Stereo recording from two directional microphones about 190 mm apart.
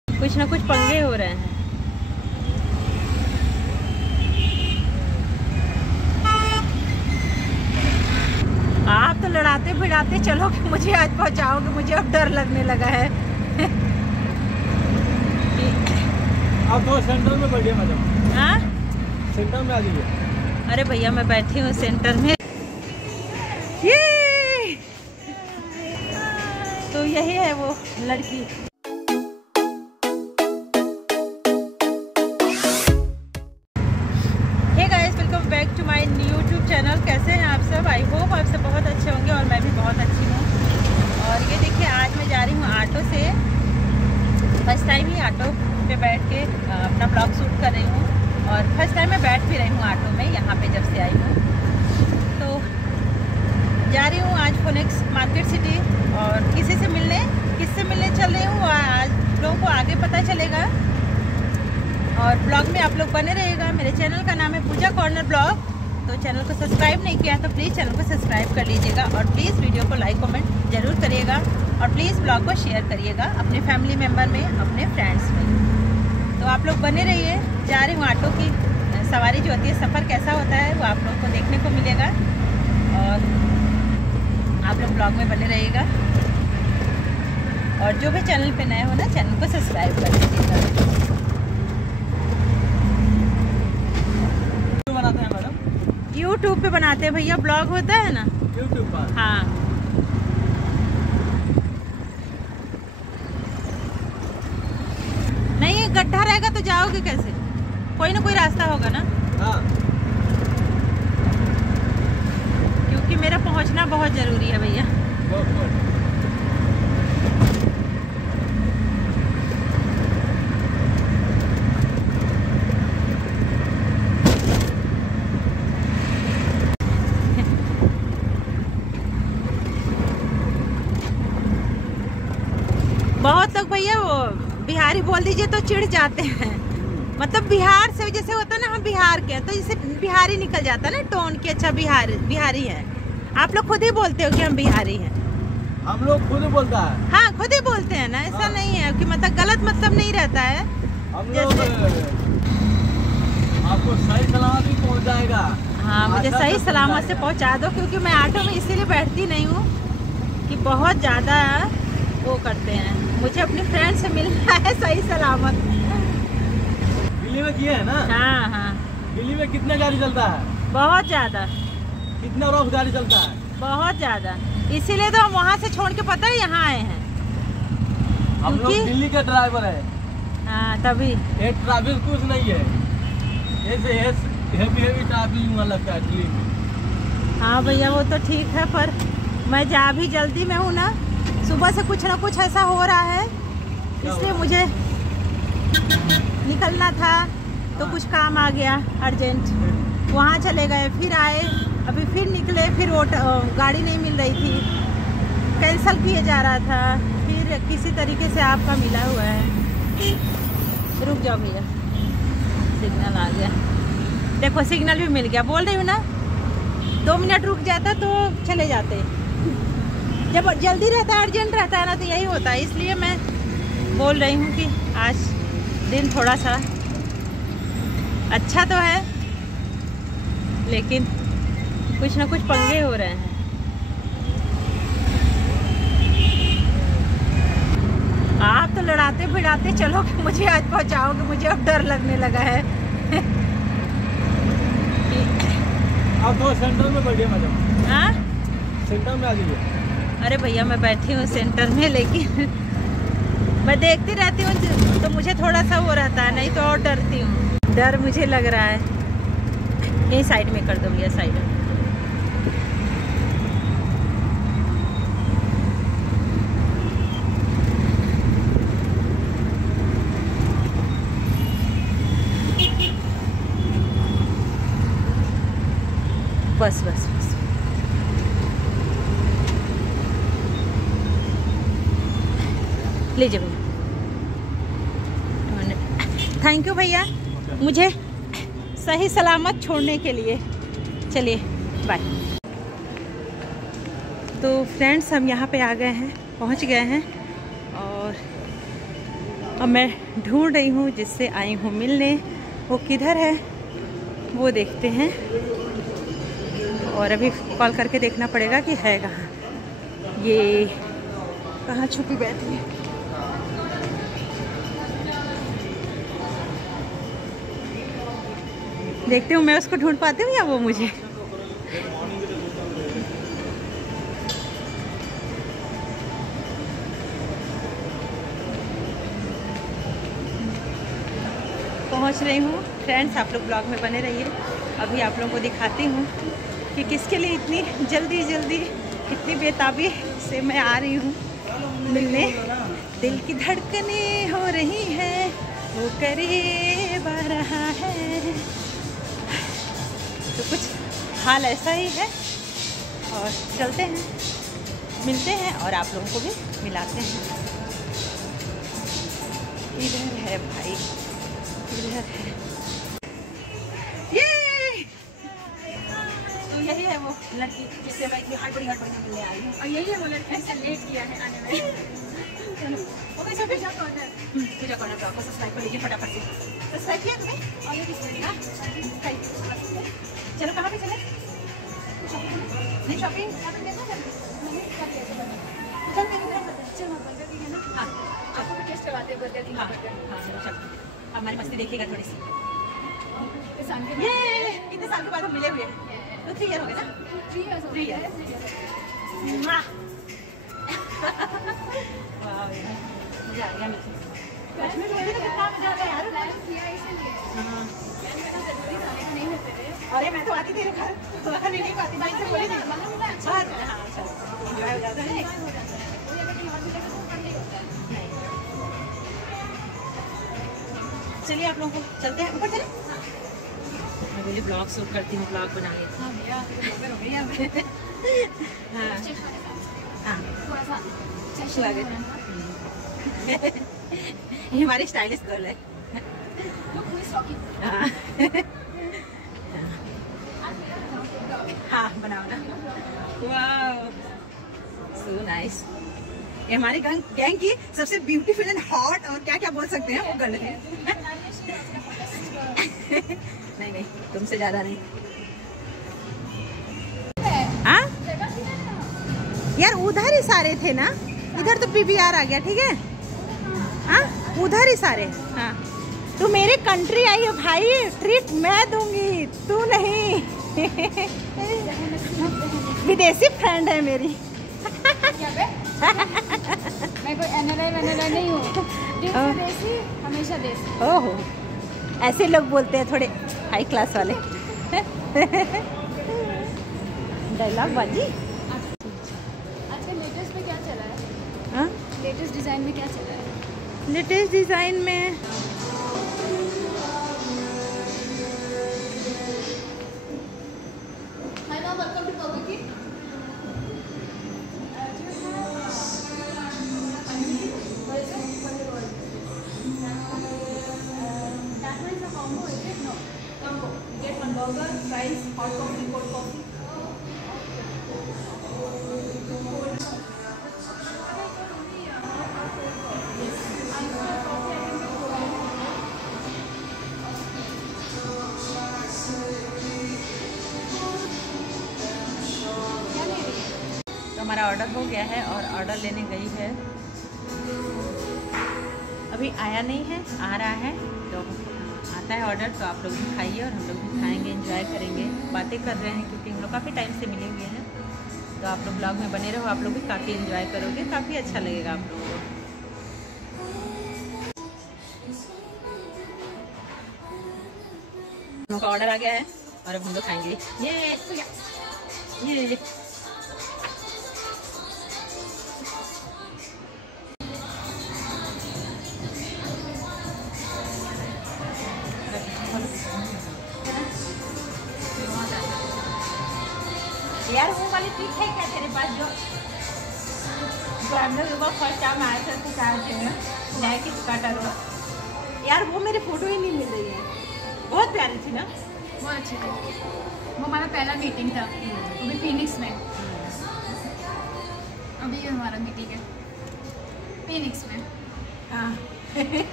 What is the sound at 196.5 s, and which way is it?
Speech, 15° left (ahead or behind).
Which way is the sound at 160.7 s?
Centre (ahead or behind).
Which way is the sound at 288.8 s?
Centre (ahead or behind).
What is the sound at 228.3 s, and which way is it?
Speech, centre (ahead or behind).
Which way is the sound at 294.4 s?
5° right (ahead or behind).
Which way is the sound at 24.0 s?
10° right (ahead or behind).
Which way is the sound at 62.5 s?
5° right (ahead or behind).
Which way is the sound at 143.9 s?
Centre (ahead or behind).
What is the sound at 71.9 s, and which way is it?
Vehicle, 5° right (ahead or behind).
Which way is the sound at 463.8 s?
10° right (ahead or behind).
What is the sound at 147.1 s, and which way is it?
Speech, centre (ahead or behind).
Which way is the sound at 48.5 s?
5° right (ahead or behind).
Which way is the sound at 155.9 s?
5° left (ahead or behind).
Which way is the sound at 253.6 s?
5° right (ahead or behind).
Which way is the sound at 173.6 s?
5° left (ahead or behind).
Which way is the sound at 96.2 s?
10° right (ahead or behind).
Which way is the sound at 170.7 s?
10° left (ahead or behind).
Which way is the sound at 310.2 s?
10° right (ahead or behind).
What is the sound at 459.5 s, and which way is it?
Speech, 15° right (ahead or behind).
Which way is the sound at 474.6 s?
10° right (ahead or behind).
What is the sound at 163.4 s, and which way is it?
Speech, 5° left (ahead or behind).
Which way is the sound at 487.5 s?
15° right (ahead or behind).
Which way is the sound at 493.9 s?
5° right (ahead or behind).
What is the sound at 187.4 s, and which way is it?
Speech, 15° left (ahead or behind).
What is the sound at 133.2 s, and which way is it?
Speech, centre (ahead or behind).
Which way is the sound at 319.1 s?
10° right (ahead or behind).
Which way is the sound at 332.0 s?
5° right (ahead or behind).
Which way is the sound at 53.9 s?
5° right (ahead or behind).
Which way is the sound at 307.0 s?
10° right (ahead or behind).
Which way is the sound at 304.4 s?
10° right (ahead or behind).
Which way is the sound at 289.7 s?
10° left (ahead or behind).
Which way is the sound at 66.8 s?
5° right (ahead or behind).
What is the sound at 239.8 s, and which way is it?
Speech, 5° right (ahead or behind).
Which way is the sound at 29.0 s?
Centre (ahead or behind).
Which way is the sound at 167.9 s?
5° left (ahead or behind).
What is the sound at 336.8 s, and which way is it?
A woman's voice, centre (ahead or behind).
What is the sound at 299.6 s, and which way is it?
A woman's voice, 10° right (ahead or behind).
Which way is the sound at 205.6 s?
15° left (ahead or behind).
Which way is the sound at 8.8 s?
Centre (ahead or behind).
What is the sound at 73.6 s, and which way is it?
Speech, 5° right (ahead or behind).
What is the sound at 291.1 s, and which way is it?
A woman's voice, centre (ahead or behind).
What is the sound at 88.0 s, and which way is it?
Speech, centre (ahead or behind).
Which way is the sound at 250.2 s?
Centre (ahead or behind).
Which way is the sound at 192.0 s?
15° left (ahead or behind).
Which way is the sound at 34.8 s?
5° right (ahead or behind).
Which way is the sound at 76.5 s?
5° right (ahead or behind).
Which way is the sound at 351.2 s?
Centre (ahead or behind).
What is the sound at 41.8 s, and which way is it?
Vehicle, 5° right (ahead or behind).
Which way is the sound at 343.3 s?
Centre (ahead or behind).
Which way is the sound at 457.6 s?
10° right (ahead or behind).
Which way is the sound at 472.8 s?
5° right (ahead or behind).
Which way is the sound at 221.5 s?
10° right (ahead or behind).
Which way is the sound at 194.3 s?
15° left (ahead or behind).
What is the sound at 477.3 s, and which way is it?
Speech, 10° left (ahead or behind).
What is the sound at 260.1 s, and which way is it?
Speech, 10° right (ahead or behind).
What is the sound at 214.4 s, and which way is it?
Speech, 5° left (ahead or behind).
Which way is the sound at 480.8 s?
10° right (ahead or behind).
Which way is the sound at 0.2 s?
10° left (ahead or behind).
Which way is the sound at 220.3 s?
10° left (ahead or behind).